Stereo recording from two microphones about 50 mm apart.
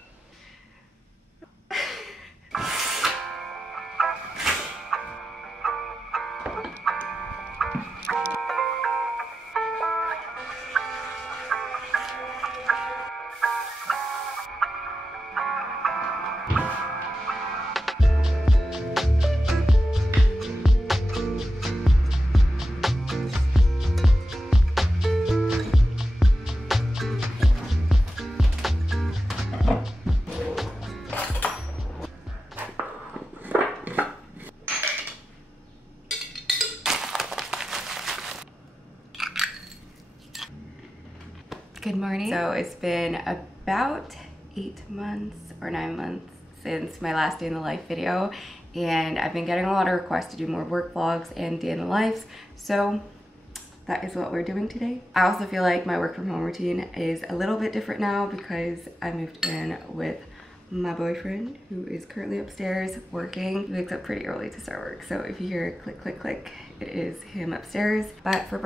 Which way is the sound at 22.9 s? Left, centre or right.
Centre.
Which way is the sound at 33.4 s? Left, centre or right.
Right.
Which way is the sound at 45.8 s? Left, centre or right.
Centre.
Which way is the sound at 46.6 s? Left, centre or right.
Centre.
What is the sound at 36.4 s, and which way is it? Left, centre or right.
Wood block, centre.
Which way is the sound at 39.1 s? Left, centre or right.
Centre.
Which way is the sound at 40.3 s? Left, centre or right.
Centre.